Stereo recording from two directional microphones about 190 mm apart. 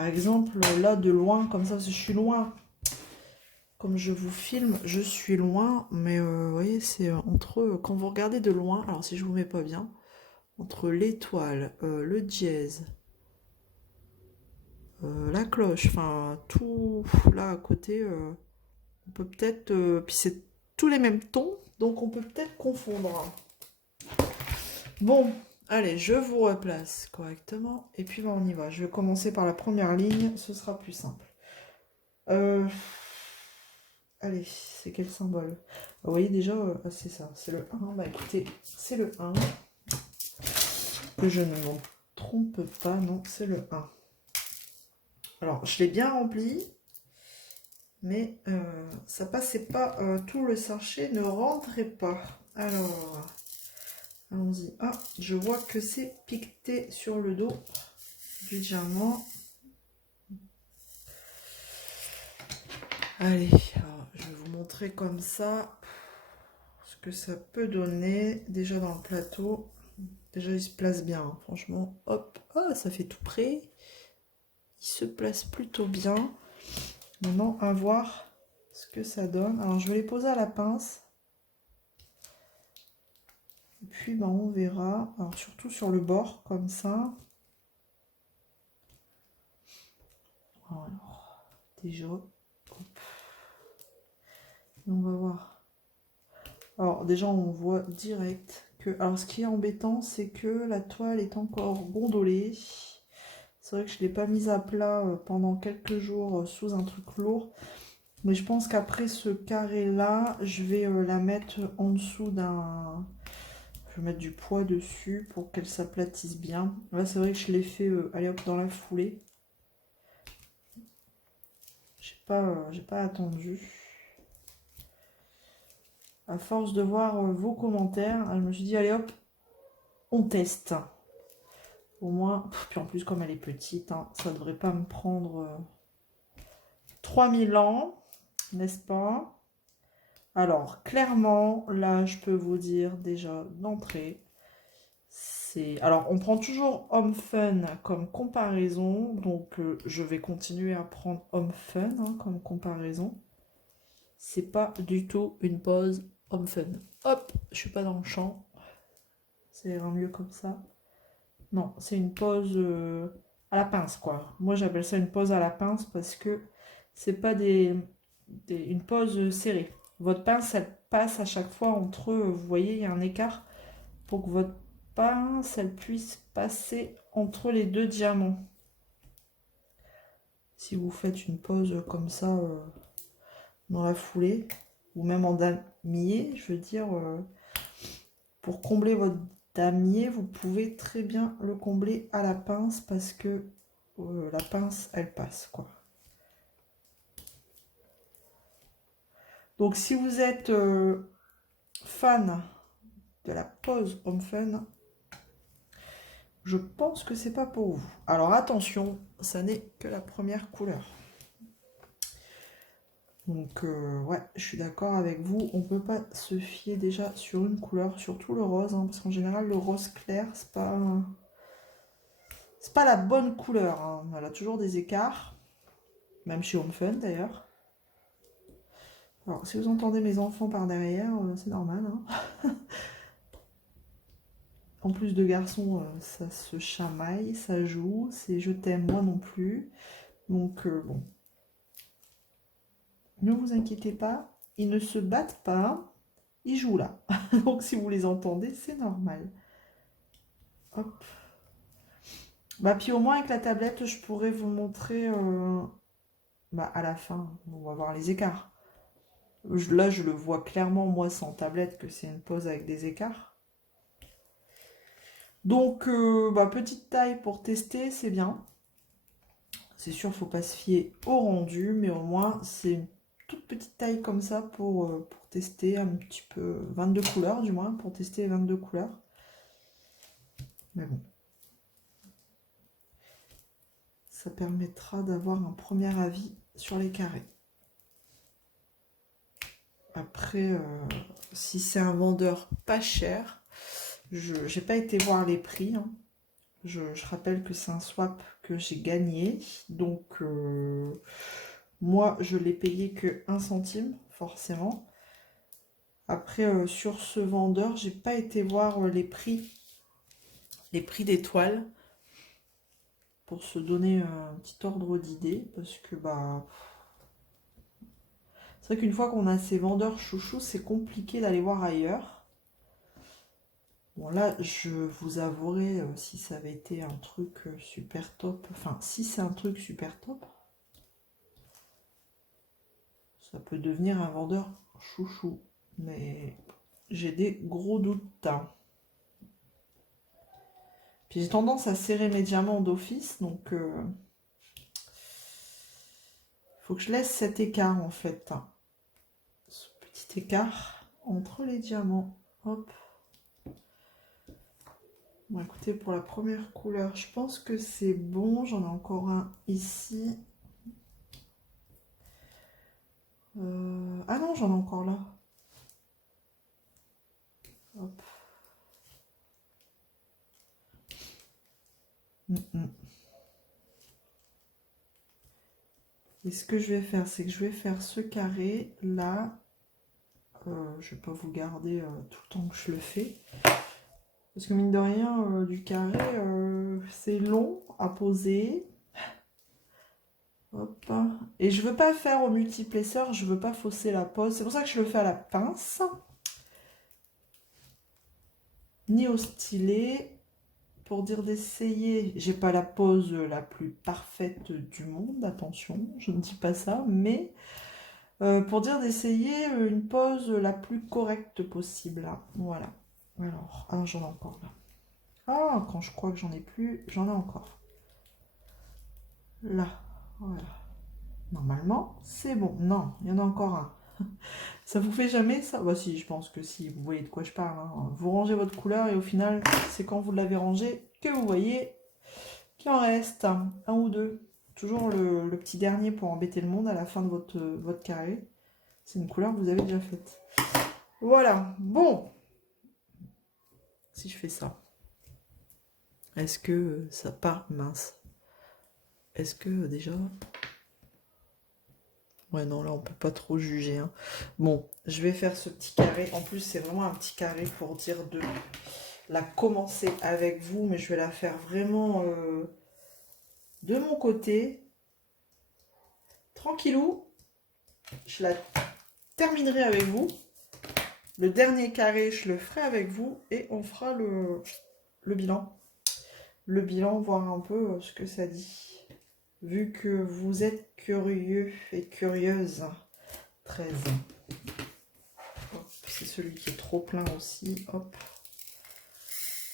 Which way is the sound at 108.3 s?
30° left (ahead or behind).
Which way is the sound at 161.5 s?
35° left (ahead or behind).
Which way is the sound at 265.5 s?
35° left (ahead or behind).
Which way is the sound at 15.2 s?
55° left (ahead or behind).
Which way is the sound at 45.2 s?
45° left (ahead or behind).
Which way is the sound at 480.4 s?
35° left (ahead or behind).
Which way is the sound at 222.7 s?
35° left (ahead or behind).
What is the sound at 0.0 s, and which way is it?
Speech, 35° left (ahead or behind).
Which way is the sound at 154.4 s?
35° left (ahead or behind).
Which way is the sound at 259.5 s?
30° left (ahead or behind).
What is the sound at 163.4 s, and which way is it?
Speech, 35° left (ahead or behind).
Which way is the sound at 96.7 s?
30° left (ahead or behind).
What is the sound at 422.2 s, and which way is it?
Speech, 30° left (ahead or behind).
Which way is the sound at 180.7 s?
35° left (ahead or behind).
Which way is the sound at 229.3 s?
35° left (ahead or behind).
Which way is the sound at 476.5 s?
30° left (ahead or behind).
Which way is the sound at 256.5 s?
35° left (ahead or behind).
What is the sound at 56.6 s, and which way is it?
Speech, 50° left (ahead or behind).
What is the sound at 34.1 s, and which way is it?
Speech, 40° left (ahead or behind).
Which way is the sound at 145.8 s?
35° left (ahead or behind).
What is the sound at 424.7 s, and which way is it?
Speech, 30° left (ahead or behind).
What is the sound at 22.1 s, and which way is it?
Speech, 35° left (ahead or behind).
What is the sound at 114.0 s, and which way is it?
Speech, 30° left (ahead or behind).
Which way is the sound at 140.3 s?
35° left (ahead or behind).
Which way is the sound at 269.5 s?
35° left (ahead or behind).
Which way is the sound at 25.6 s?
50° left (ahead or behind).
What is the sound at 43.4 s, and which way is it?
Speech, 45° left (ahead or behind).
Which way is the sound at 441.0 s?
45° left (ahead or behind).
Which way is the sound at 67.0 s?
55° left (ahead or behind).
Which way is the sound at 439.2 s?
30° left (ahead or behind).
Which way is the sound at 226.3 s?
35° left (ahead or behind).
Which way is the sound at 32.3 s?
40° left (ahead or behind).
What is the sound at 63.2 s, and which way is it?
Speech, 50° left (ahead or behind).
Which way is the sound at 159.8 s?
30° left (ahead or behind).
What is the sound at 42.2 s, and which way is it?
Speech, 30° left (ahead or behind).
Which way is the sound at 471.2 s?
45° left (ahead or behind).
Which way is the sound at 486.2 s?
40° left (ahead or behind).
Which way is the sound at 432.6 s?
30° left (ahead or behind).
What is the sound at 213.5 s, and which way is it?
Speech, 35° left (ahead or behind).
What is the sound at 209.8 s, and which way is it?
Speech, 50° left (ahead or behind).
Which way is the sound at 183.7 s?
40° left (ahead or behind).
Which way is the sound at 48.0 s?
50° left (ahead or behind).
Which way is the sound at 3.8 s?
40° left (ahead or behind).